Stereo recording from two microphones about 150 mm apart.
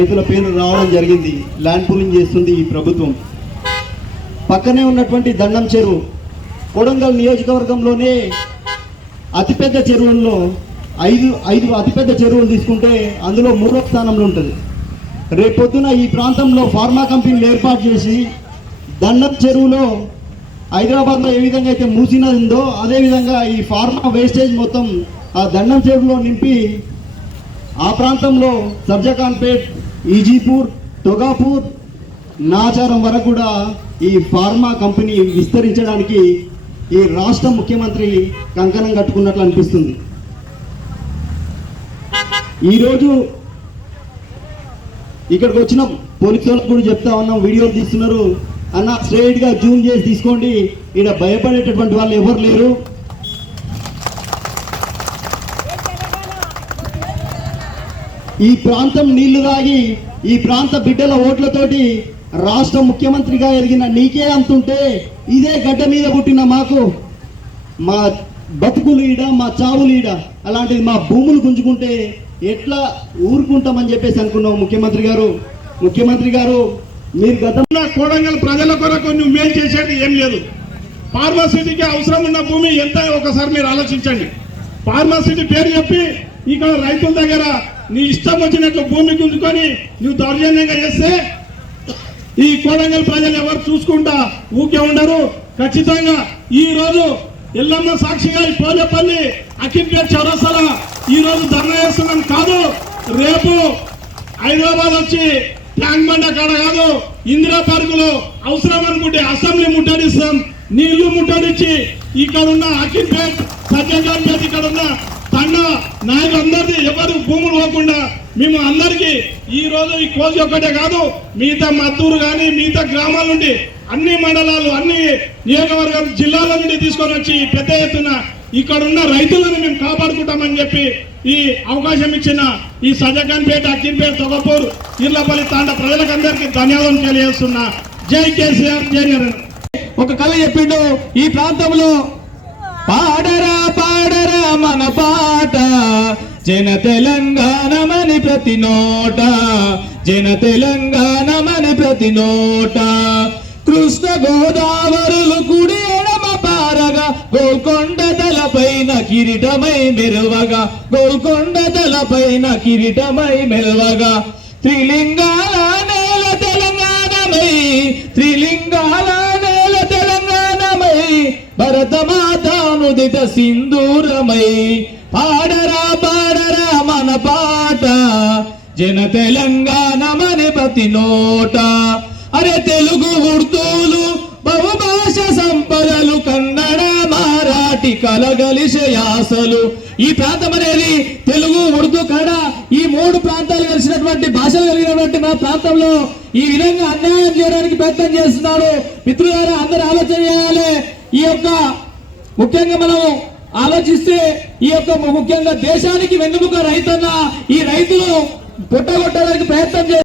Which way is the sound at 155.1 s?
30° left (ahead or behind).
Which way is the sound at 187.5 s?
Centre (ahead or behind).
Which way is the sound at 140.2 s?
Centre (ahead or behind).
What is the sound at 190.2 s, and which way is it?
A man's voice, 5° left (ahead or behind).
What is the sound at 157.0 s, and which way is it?
Speech, 30° left (ahead or behind).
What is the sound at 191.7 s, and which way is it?
Speech, 5° left (ahead or behind).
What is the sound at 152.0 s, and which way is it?
Music, 5° left (ahead or behind).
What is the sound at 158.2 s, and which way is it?
Music, 5° left (ahead or behind).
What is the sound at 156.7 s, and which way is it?
Music, 5° left (ahead or behind).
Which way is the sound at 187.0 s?
Centre (ahead or behind).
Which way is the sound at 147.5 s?
Centre (ahead or behind).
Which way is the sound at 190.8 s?
30° left (ahead or behind).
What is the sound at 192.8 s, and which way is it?
A man's voice, 35° left (ahead or behind).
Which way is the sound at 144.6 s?
30° left (ahead or behind).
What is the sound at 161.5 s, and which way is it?
A man's voice, 30° left (ahead or behind).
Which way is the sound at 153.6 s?
25° left (ahead or behind).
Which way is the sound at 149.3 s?
5° left (ahead or behind).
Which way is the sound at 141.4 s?
Centre (ahead or behind).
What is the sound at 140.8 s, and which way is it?
A man's voice, 30° left (ahead or behind).